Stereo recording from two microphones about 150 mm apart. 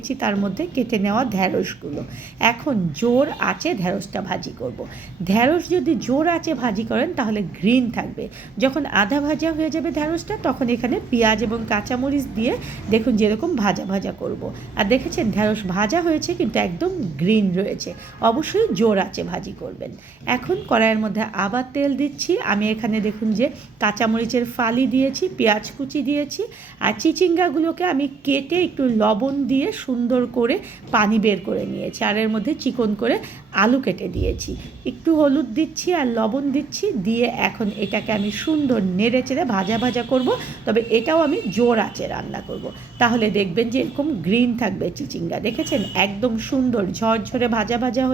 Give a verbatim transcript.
তার মধ্যে কেটে নেওয়া ঢ্যাঁড়সগুলো। এখন জোর আঁচে ঢ্যাঁড়সটা ভাজি করব। ঢ্যাঁড়স যদি জোর আঁচে ভাজি করেন তাহলে গ্রিন থাকবে। যখন আধা ভাজা হয়ে যাবে ঢ্যাঁড়সটা তখন এখানে পেঁয়াজ এবং কাঁচামরিচ দিয়ে দেখুন যেরকম ভাজা ভাজা করব। আর দেখেছেন ঢ্যাঁড়স ভাজা হয়েছে কিন্তু একদম গ্রিন রয়েছে। অবশ্যই জোর আঁচে ভাজি করবেন। এখন কড়াইয়ের মধ্যে আবার তেল দিচ্ছি। আমি এখানে দেখুন যে কাঁচামরিচের ফালি দিয়েছি, পেঁয়াজ কুচি দিয়েছি, আর চিচিঙ্গাগুলোকে আমি কেটে একটু লবণ দিয়ে সুন্দর করে পানি বের করে নিয়েছি। আর এর মধ্যে চিকন করে আলু কেটে দিয়েছি, একটু হলুদ দিচ্ছি আর লবণ দিচ্ছি, দিয়ে এখন এটাকে আমি সুন্দর নেড়ে চেড়ে ভাজা ভাজা করব। তবে এটাও আমি জোর আঁচে রান্না করব। তাহলে দেখবেন যে এরকম গ্রিন থাকবে চিচিঙ্গা। দেখেছেন একদম সুন্দর ঝরঝরে ভাজা ভাজা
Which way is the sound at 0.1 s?
15° right (ahead or behind).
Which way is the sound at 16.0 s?
15° right (ahead or behind).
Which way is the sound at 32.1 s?
15° right (ahead or behind).